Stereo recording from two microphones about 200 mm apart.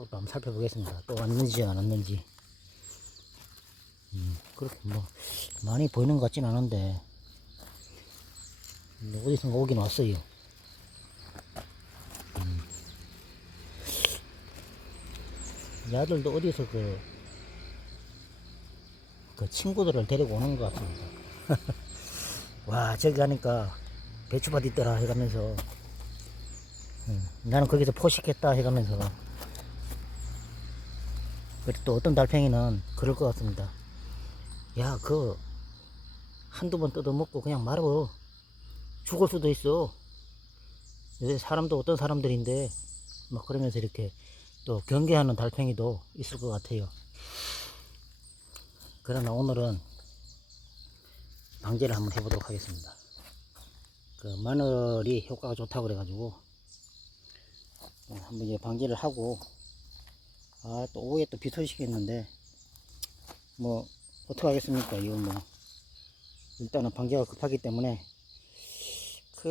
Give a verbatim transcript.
또 한번 살펴보겠습니다. 또 왔는지 안 왔는지. 음, 그렇게 뭐 많이 보이는 것 같진 않은데 어디선가 오긴 왔어요. 음. 야들도 어디서 그, 그 친구들을 데리고 오는 것 같습니다. 와, 저기 가니까 배추밭 있더라 해가면서 음, 나는 거기서 포식했다 해가면서. 그리고 또 어떤 달팽이는 그럴 것 같습니다. 야, 그 한두 번 뜯어먹고 그냥 말아 죽을 수도 있어. 요새 사람도 어떤 사람들인데 막 그러면서 이렇게 또 경계하는 달팽이도 있을 것 같아요. 그러나 오늘은 방제를 한번 해보도록 하겠습니다. 그 마늘이 효과가 좋다고 그래가지고 한번 이제 방제를 하고, 아, 또 오후에 또 비소식했는데 뭐 어떡하겠습니까. 이건 뭐 일단은 방제가 급하기 때문에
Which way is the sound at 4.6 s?
25° left (ahead or behind).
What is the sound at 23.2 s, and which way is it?
Speech, 10° left (ahead or behind).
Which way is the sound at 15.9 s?
25° left (ahead or behind).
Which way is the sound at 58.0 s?
Centre (ahead or behind).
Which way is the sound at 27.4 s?
5° left (ahead or behind).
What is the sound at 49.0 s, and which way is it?
Speech, 10° left (ahead or behind).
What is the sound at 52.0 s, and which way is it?
Speech, centre (ahead or behind).